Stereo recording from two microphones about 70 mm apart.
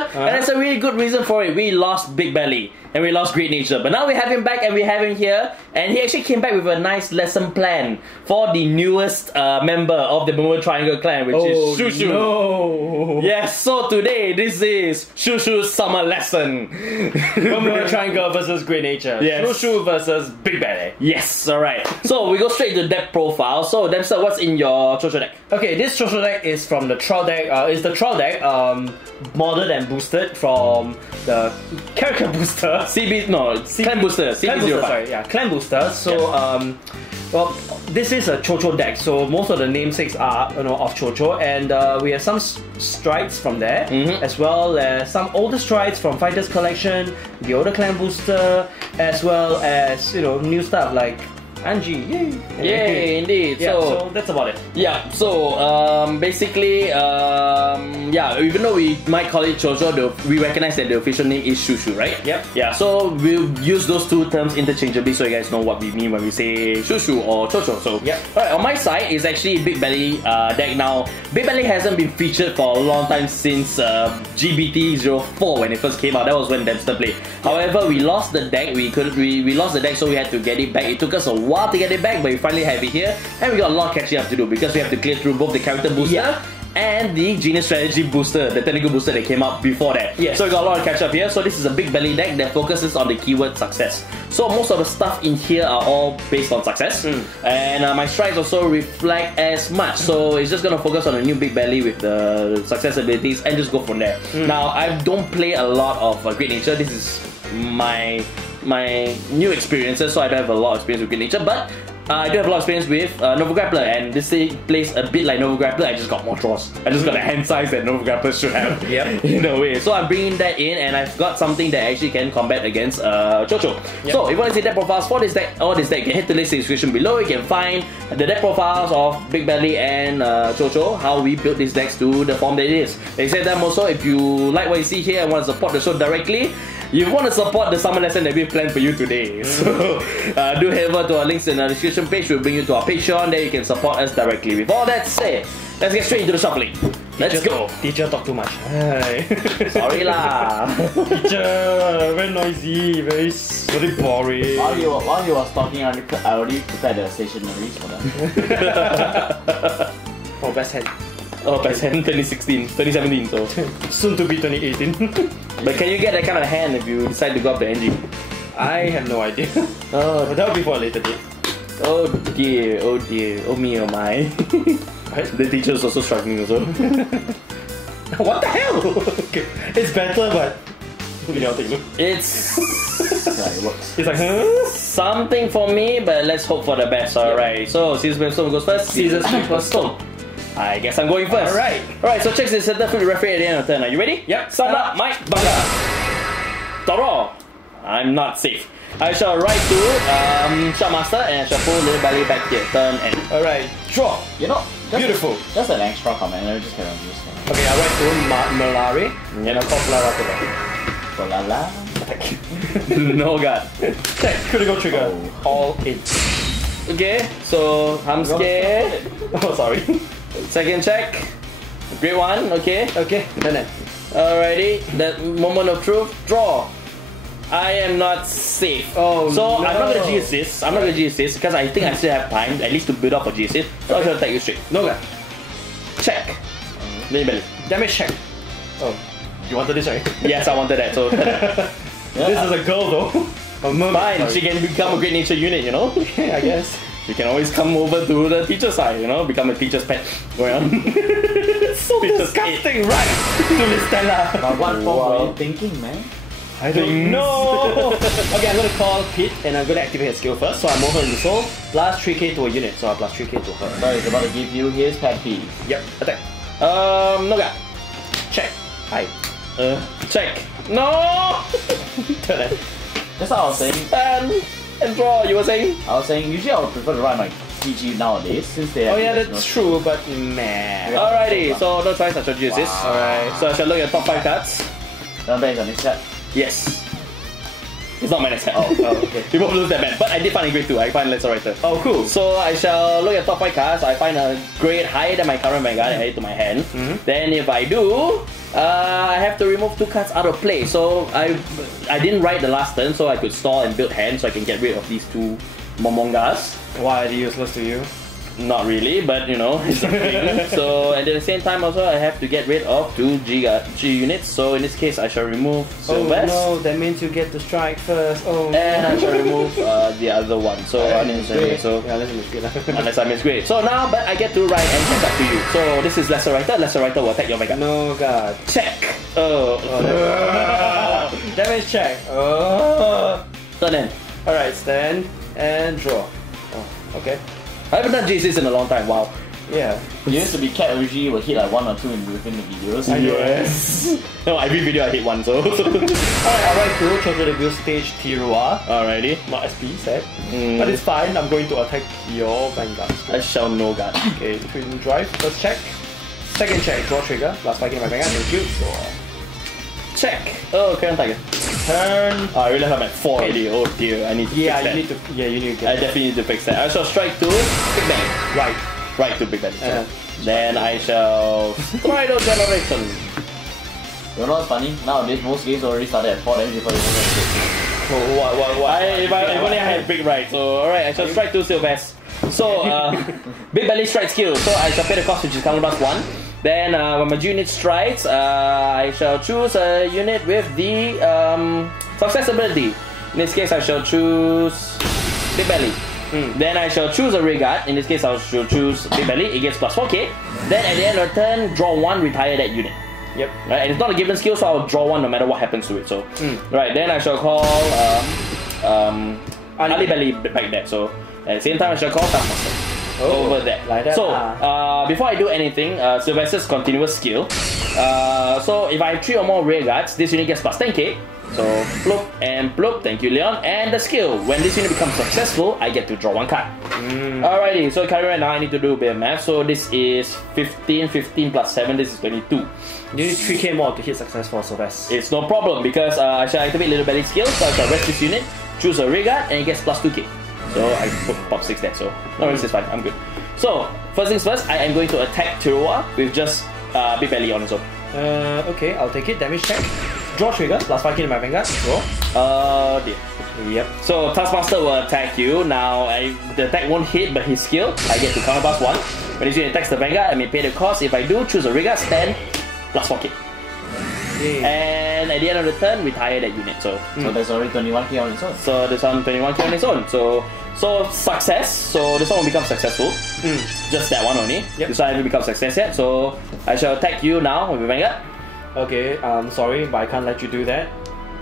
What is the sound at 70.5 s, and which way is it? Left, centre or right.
Speech, centre.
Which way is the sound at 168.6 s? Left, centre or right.
Left.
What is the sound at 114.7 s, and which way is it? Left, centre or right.
Speech, right.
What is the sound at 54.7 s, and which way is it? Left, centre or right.
Speech, right.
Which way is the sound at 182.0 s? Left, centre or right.
Right.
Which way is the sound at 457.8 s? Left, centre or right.
Centre.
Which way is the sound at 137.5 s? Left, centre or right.
Right.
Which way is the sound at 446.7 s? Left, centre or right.
Right.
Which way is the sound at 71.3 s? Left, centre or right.
Right.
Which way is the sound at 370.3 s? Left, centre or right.
Right.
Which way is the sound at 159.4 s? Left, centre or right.
Right.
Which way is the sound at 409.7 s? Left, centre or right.
Right.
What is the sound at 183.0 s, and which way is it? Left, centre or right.
Music, left.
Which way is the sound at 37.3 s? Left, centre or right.
Left.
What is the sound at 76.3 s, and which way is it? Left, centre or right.
Speech, right.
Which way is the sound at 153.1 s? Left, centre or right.
Centre.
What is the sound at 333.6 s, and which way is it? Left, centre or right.
Speech, right.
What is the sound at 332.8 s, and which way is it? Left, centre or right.
Music, centre.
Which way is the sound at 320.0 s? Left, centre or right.
Centre.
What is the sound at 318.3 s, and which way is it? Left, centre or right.
Speech, centre.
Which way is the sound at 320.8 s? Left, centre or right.
Centre.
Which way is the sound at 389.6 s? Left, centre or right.
Right.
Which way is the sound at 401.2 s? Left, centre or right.
Right.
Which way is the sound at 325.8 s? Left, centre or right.
Right.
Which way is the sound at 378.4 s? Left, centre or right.
Centre.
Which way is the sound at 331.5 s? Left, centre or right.
Left.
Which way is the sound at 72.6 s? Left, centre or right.
Centre.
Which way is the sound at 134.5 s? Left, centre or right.
Right.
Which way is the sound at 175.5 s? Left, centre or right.
Right.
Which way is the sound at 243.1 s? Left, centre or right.
Left.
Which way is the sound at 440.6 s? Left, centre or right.
Centre.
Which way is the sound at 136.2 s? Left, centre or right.
Right.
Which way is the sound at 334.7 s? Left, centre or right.
Left.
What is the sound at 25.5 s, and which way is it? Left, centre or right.
Speech, left.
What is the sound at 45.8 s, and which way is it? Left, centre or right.
Speech, centre.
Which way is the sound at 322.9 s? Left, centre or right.
Centre.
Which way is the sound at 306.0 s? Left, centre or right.
Centre.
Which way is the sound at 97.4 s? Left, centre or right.
Right.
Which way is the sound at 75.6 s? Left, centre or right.
Right.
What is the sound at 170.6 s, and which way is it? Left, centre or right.
Speech, centre.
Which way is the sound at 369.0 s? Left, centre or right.
Centre.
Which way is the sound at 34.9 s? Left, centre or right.
Left.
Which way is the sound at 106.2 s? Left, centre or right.
Right.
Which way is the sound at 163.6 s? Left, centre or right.
Left.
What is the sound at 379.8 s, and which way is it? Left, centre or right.
Speech, right.